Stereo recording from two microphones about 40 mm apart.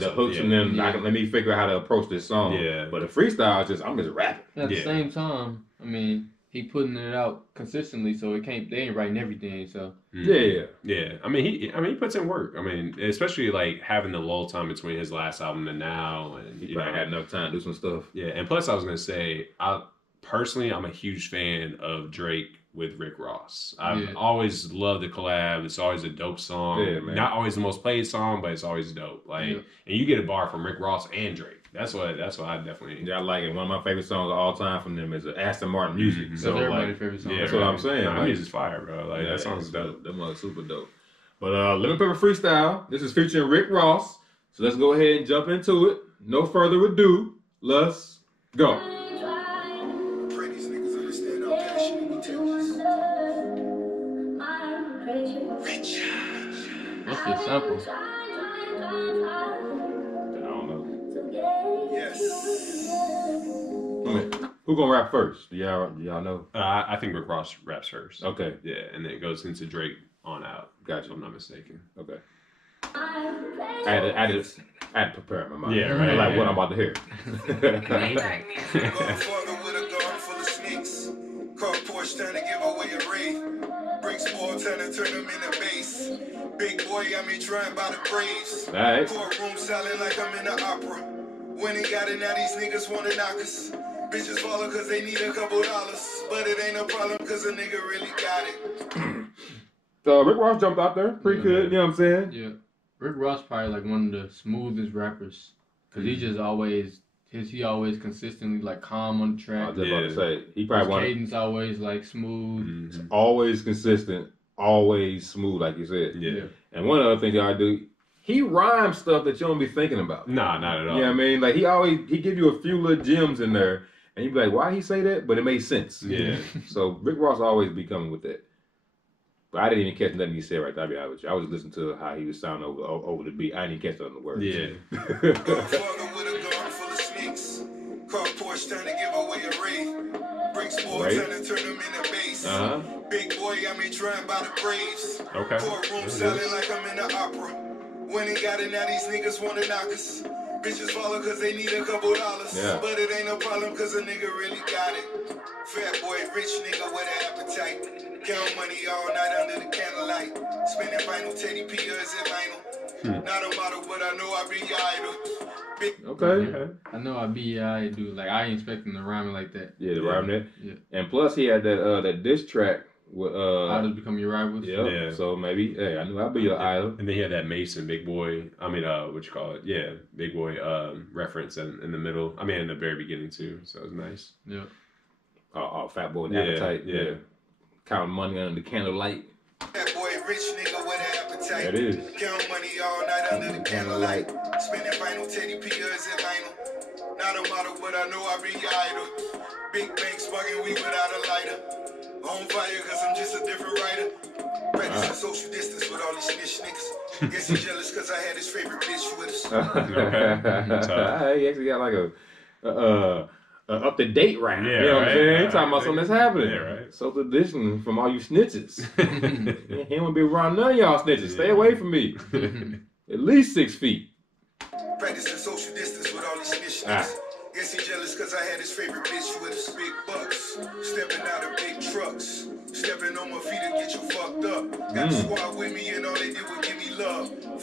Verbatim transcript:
the hooks yeah. and then yeah. I can, let me figure out how to approach this song. Yeah. But the freestyle is just I'm just rapping. At the yeah. same time, I mean, he putting it out consistently, so it can't. They ain't writing everything, so mm. yeah, yeah. I mean, he, I mean, he puts in work. I mean, especially like having the lull time between his last album and now, and he you probably know, had enough time to do some stuff. Yeah, and plus, I was gonna say, I personally, I'm a huge fan of Drake with Rick Ross. I've yeah. always loved the collab. It's always a dope song. Yeah, man. Not always the most played song, but it's always dope. Like, yeah. and you get a bar from Rick Ross and Drake. That's what. That's what I definitely. Yeah, I like it. One of my favorite songs of all time from them is Aston Martin Music. Mm-hmm. So that's like, favorite song. Yeah, that's what I'm saying. Nah, that music's fire, bro. Like yeah, that song's dope. That was super dope. But uh, Lemon Pepper Freestyle. This is featuring Rick Ross. So let's go ahead and jump into it. No further ado. Let's go. What's the sample? I mean, who gonna rap first? Do y'all, y'all know? Uh, I think Rick Ross raps first. Okay. Yeah, and then it goes into Drake on out. Gotcha. If I'm not mistaken. Okay. I had to, I had to, I had to prepare my mind. Yeah, right. Like yeah. what I'm about to hear. Car Porsche trying to give away a wraith. Brick small trying to turn them into base. Big boy got me trying by the Braves. Right. Courtroom selling like I'm in the opera. When he got it, now these niggas wanna knock us. Bitches follow cause they need a couple dollars. But it ain't a problem cause a nigga really got it. So Rick Ross jumped out there. Pretty yeah. good, you know what I'm saying? Yeah. Rick Ross probably like one of the smoothest rappers. Cause he just always, his, he always consistently like calm on the track. I was just yeah. about to say, he probably his cadence always like smooth. Mm-hmm. Always consistent, always smooth like you said. Yeah. And one other thing that I do, he rhymes stuff that you don't be thinking about. Nah, not at all. You know what I mean? Like, he always, he give you a few little gems in there, and you be like, why he say that? But it made sense. Yeah. So, Rick Ross always be coming with that. But I didn't even catch nothing he said right there, I'll be honest with you. I was listening to how he was sounding over, over the beat. I didn't even catch nothing the words. Yeah. Car Porsche trying to give away a wraith. Brick sports trying to turn them into base. Uh-huh. Big boy got me trying by the Braves. Okay. Courtroom selling like I'm in the opera. When he got it, now these niggas wanna knock us. Bitches follow cause they need a couple dollars. Yeah. But it ain't no problem cause a nigga really got it. Fat boy, rich nigga with an appetite. Count money all night under the candlelight. Spinning vinyl, Teddy P, or is it vinyl? Hmm. Not a model, but I know I be idle. Okay. okay. I know I be I do like I ain't expecting to rhyme like that. Yeah, to yeah. rhyme that. Yeah. And plus he had that uh that diss track with uh Idols Become Your Rivals. Yeah. yeah. So maybe hey, I knew I'd be your yeah. idol. And then he had that Mason Big Boy. I mean uh what you call it? Yeah, Big Boy um reference in, in the middle. I mean in the very beginning too. So it was nice. Yeah. Oh, uh, Fat Boy and yeah, Appetite. Yeah. yeah. Counting money under the candlelight. That boy rich nigga with an appetite. That is. Count money all night under the candlelight. Spinning vinyl, Teddy P, or is it vinyl? Not a model, but I know I be idle. Big bank sparking weed without a lighter. On fire, cause I'm just a different writer. Practicing uh. social distance with all these snitch niggas. Guess he's jealous cause I had his favorite bitch with us. He actually got like a, uh, uh, up to date rap. Yeah, you know right, what I'm saying? Right, He's talking about something that's happening. Yeah, right. Social distancing from all you snitches. He don't be around none of y'all snitches. Yeah. Stay away from me. At least six feet. Practicing social distance with all these snitch niggas. Guess he jealous cause I had his favorite bitch with his big bucks. Stepping out of big trucks. Stepping on my feet to get you fucked up. Got mm. the squad with me and all they did was give me love.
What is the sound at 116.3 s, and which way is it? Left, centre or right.
Speech, right.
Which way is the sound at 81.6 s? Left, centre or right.
Centre.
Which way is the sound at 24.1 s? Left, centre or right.
Centre.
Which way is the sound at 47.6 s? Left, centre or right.
Centre.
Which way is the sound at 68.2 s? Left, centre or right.
Right.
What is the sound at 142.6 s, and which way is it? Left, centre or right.
Music, centre.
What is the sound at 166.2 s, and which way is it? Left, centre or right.
Speech, right.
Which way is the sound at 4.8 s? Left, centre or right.
Right.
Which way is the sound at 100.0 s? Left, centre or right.
Centre.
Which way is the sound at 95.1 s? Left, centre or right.
Centre.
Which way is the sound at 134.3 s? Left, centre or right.
Centre.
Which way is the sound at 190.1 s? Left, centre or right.
Centre.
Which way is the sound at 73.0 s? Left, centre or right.
Centre.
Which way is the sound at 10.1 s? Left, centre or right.
Centre.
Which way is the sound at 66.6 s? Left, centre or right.
Centre.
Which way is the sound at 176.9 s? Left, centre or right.
Centre.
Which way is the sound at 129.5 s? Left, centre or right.
Centre.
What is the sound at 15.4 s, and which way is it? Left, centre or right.
Speech, centre.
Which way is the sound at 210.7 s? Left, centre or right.
Centre.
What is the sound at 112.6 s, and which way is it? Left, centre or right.
Music, centre.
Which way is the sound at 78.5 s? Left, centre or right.
Centre.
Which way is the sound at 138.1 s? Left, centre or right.
Centre.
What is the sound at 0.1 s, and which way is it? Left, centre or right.
Speech, centre.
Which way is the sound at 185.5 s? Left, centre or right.
Right.